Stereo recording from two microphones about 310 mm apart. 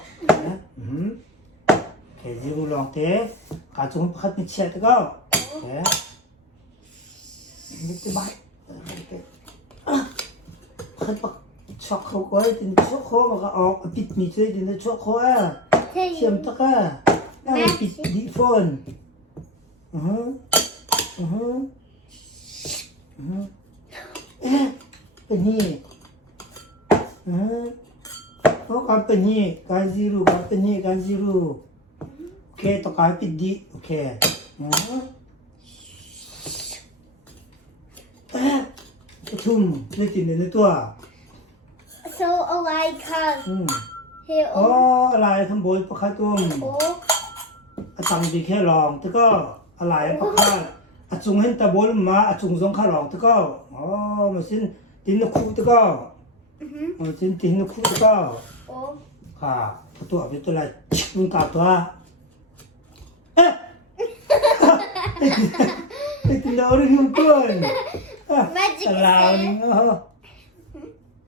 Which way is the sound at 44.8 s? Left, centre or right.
Left.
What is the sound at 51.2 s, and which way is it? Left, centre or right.
Speech, left.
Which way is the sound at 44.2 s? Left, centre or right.
Centre.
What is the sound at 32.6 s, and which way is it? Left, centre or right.
Speech, left.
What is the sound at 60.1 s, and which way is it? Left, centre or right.
Speech, left.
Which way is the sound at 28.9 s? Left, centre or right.
Left.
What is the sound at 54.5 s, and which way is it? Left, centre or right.
Speech, left.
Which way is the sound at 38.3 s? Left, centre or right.
Centre.